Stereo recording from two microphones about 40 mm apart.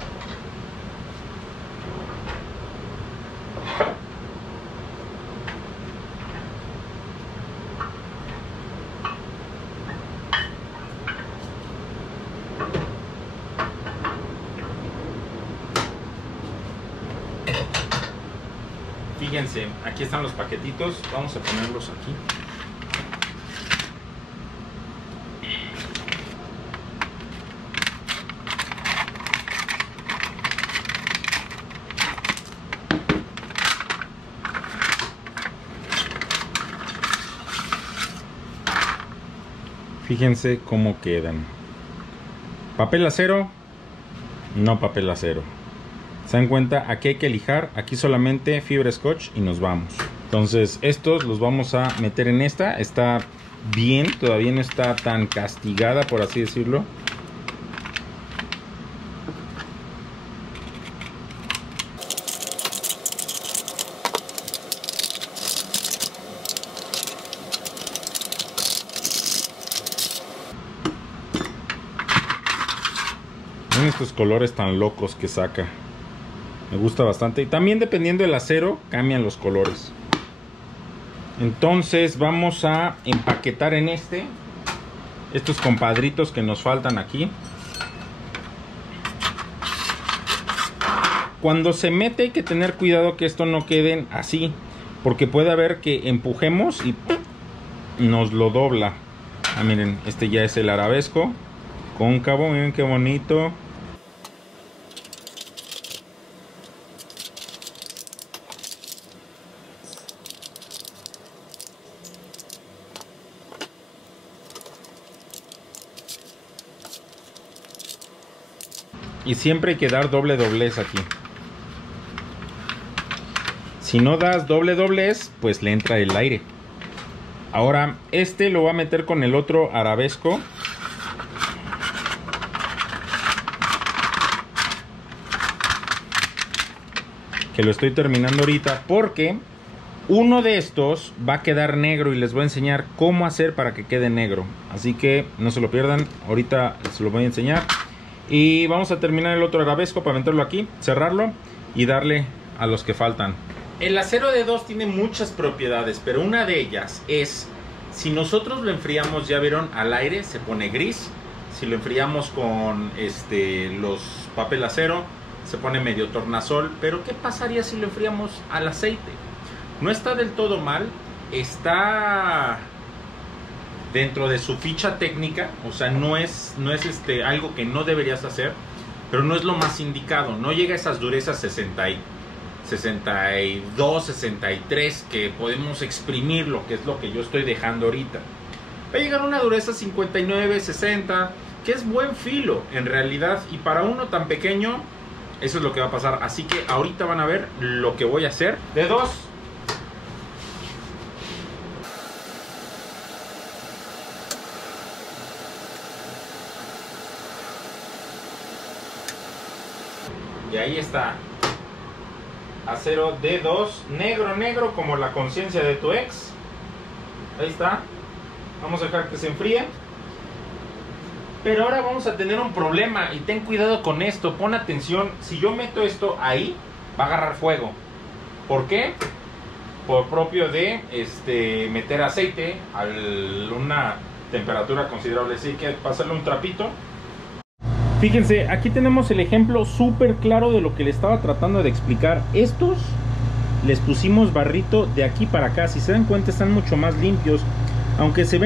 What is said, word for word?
Fíjense, aquí están los paquetitos, vamos a ponerlos aquí. Fíjense cómo quedan. Papel acero, no papel acero. Se dan cuenta, aquí hay que lijar, aquí solamente fibra scotch y nos vamos. Entonces estos los vamos a meter en esta. Está bien, todavía no está tan castigada, por así decirlo. Miren estos colores tan locos que saca. Me gusta bastante. Y también dependiendo del acero cambian los colores. Entonces vamos a empaquetar en este estos compadritos que nos faltan aquí. Cuando se mete hay que tener cuidado que esto no queden así, porque puede haber que empujemos y nos lo dobla. Ah, miren, este ya es el arabesco cóncavo. Miren qué bonito. Y siempre hay que dar doble doblez aquí. Si no das doble doblez, pues le entra el aire. Ahora, este lo voy a meter con el otro arabesco. Que lo estoy terminando ahorita porque uno de estos va a quedar negro y les voy a enseñar cómo hacer para que quede negro. Así que no se lo pierdan, ahorita se lo voy a enseñar. Y vamos a terminar el otro arabesco para meterlo aquí, cerrarlo y darle a los que faltan. El acero de dos tiene muchas propiedades, pero una de ellas es, si nosotros lo enfriamos, ya vieron, al aire se pone gris. Si lo enfriamos con este, los papel acero, se pone medio tornasol. Pero ¿qué pasaría si lo enfriamos al aceite? No está del todo mal, está dentro de su ficha técnica, o sea, no es, no es este, algo que no deberías hacer, pero no es lo más indicado. No llega a esas durezas sesenta y, sesenta y dos, sesenta y tres que podemos exprimirlo, que es lo que yo estoy dejando ahorita. Va a llegar a una dureza cincuenta y nueve, sesenta, que es buen filo en realidad, y para uno tan pequeño eso es lo que va a pasar. Así que ahorita van a ver lo que voy a hacer. De dos. Y ahí está, acero D dos, negro, negro como la conciencia de tu ex. Ahí está. Vamos a dejar que se enfríe. Pero ahora vamos a tener un problema y ten cuidado con esto, pon atención. Si yo meto esto ahí, va a agarrar fuego. ¿Por qué? Por propio de este, meter aceite a una temperatura considerable. Así que pasarle un trapito. Fíjense, aquí tenemos el ejemplo súper claro de lo que le estaba tratando de explicar. Estos les pusimos barrito de aquí para acá. Si se dan cuenta, están mucho más limpios. Aunque se ven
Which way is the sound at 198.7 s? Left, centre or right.
Centre.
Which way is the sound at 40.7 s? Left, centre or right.
Centre.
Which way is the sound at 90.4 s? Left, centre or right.
Centre.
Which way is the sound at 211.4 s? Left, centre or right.
Centre.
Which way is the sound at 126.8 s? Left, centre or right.
Right.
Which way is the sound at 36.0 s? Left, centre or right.
Centre.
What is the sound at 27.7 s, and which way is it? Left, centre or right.
Computer keyboard, right.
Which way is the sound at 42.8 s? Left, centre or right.
Centre.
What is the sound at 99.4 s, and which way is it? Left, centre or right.
Speech, centre.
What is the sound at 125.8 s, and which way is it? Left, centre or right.
Speech, right.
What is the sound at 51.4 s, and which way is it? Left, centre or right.
Speech, centre.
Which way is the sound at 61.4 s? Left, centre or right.
Centre.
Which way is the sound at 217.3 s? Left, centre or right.
Right.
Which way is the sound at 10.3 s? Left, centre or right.
Right.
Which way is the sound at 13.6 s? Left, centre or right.
Right.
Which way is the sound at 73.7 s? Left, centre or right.
Centre.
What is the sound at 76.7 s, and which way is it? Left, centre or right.
Speech, centre.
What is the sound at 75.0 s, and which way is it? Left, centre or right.
Speech, centre.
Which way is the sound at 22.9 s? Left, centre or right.
Right.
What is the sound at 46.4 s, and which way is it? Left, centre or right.
Speech, centre.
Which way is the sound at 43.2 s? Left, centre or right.
Centre.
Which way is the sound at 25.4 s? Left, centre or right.
Centre.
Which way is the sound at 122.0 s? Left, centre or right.
Right.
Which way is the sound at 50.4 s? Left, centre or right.
Centre.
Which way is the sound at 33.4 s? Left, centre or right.
Right.